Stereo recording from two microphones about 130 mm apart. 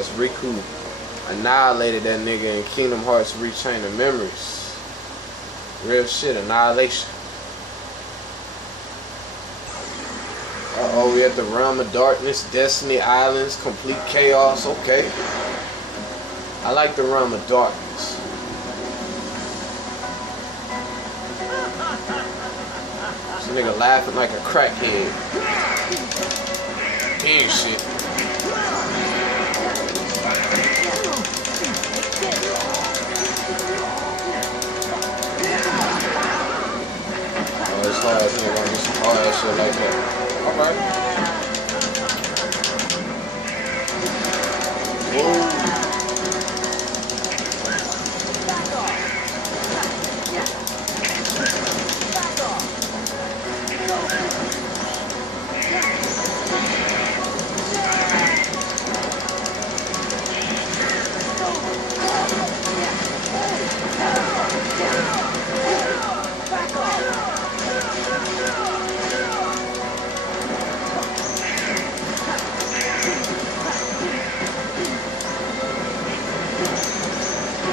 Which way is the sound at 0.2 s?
30° left (ahead or behind).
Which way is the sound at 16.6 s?
35° left (ahead or behind).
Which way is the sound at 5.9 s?
35° left (ahead or behind).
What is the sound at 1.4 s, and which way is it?
Speech, 30° left (ahead or behind).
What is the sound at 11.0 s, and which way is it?
Speech, 30° left (ahead or behind).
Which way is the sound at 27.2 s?
40° left (ahead or behind).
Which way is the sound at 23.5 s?
35° left (ahead or behind).